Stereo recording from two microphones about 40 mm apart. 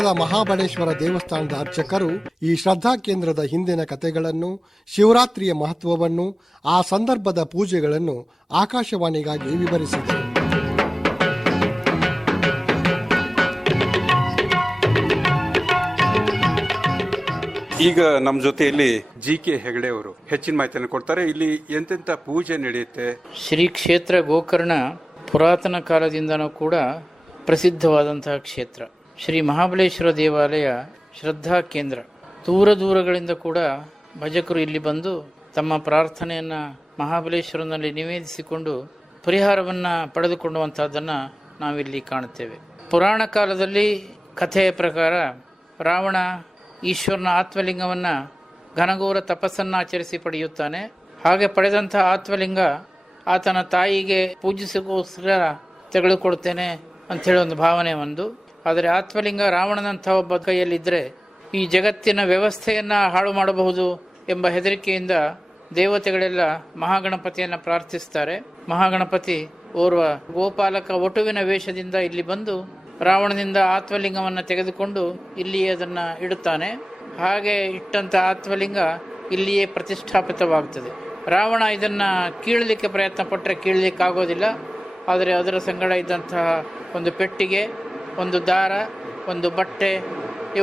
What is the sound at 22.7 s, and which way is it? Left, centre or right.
Speech, right.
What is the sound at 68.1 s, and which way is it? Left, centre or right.
A man's voice, centre.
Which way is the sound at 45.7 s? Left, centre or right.
Centre.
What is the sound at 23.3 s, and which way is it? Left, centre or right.
A man's voice, centre.